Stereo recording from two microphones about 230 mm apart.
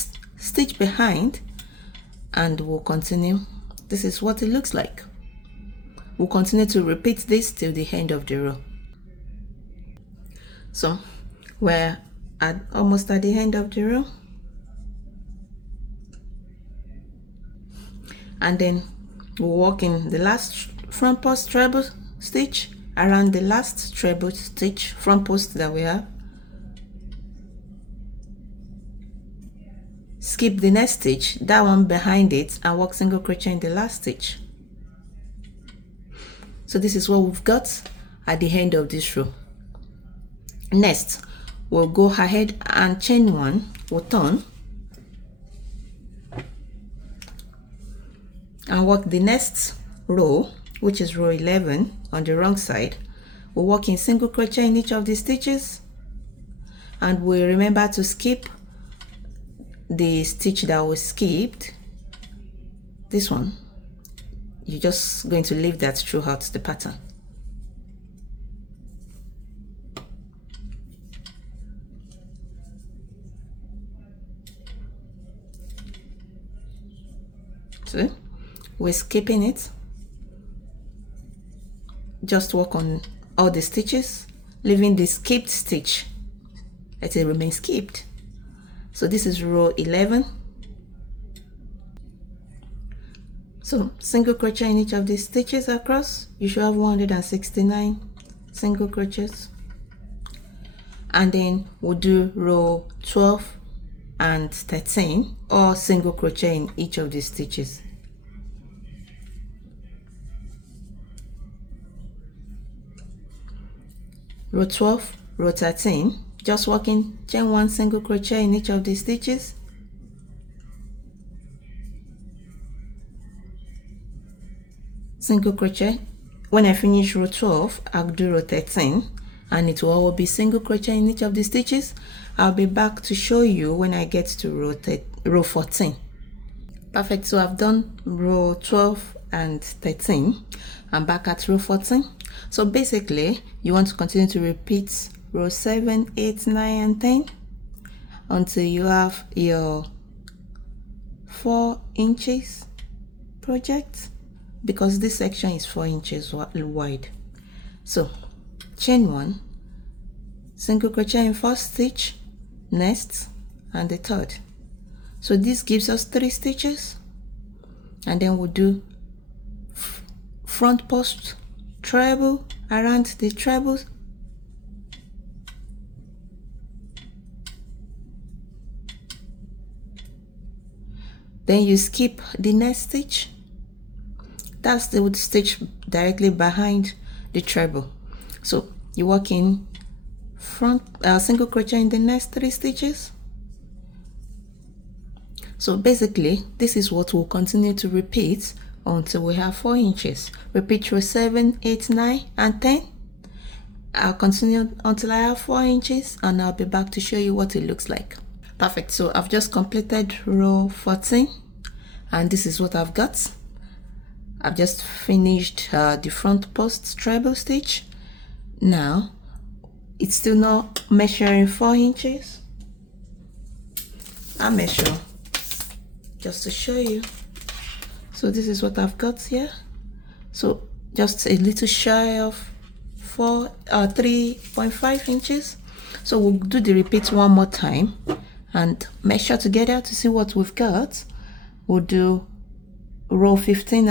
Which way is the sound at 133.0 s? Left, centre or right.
Left.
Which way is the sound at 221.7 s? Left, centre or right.
Left.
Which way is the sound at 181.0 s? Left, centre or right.
Left.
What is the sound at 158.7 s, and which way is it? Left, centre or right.
Speech, left.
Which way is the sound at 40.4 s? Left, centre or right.
Left.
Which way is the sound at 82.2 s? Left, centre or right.
Left.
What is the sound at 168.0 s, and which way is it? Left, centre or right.
Speech, left.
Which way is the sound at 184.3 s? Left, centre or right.
Left.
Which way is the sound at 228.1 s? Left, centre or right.
Left.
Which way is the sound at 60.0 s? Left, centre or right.
Left.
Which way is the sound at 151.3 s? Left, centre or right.
Left.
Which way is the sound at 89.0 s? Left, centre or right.
Left.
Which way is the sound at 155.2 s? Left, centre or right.
Left.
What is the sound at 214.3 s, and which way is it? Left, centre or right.
Speech, left.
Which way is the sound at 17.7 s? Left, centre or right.
Left.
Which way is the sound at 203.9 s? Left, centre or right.
Left.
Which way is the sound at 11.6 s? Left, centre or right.
Left.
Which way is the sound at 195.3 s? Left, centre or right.
Left.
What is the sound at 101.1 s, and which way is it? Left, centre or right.
A woman's voice, left.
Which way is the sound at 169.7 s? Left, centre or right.
Left.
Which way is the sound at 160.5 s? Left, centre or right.
Left.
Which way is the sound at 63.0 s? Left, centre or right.
Left.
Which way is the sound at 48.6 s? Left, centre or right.
Left.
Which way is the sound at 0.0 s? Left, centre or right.
Left.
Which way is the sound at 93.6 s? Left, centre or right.
Left.